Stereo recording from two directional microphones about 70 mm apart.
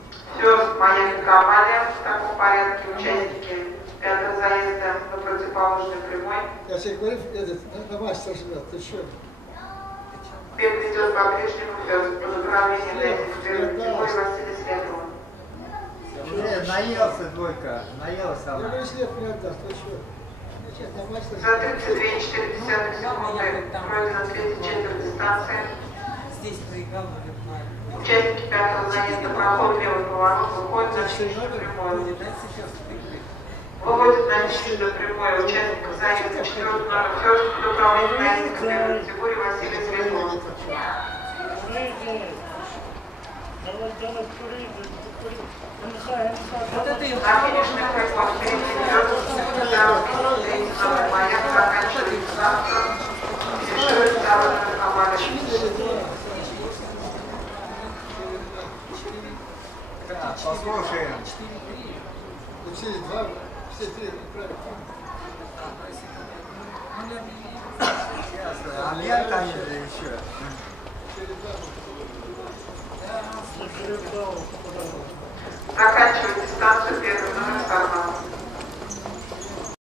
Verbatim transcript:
Все, моя финкомания в таком порядке, участники. Пятого заезда на противоположной прямой. Я тебе говорю, этот, на мастер живет, ты что? Бег ведет по-прежнему по направлению на этих первых прямой Василий Светлого. Не, наелся двойка, наелся она. Я слеп не отдаст, ты что? За тридцать две и четыре десятых секунды пройдена третья четверть дистанции. Здесь проигрывали. Участники пятого заезда проходят левый поворот, выходят на финишную прямую. Выводят на финишную прямую участников заезда четвертого номер Фёрст под управлением наездника первой категории Василия Светлого. На финишный проход впереди Фёрст, секретарь, третий номер Маяк, заканчивается завтра, финиширует второй номер команды. Послушаем. Все два, все три, правильно. А меня там еще. Заканчивать дистанцию первым номером Сармана.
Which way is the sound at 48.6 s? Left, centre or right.
Left.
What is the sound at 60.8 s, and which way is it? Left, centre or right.
A man's voice, left.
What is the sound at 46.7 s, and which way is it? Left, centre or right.
Speech, left.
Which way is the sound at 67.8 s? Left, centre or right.
Left.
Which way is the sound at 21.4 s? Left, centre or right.
Left.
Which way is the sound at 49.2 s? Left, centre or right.
Centre.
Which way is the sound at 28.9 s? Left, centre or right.
Left.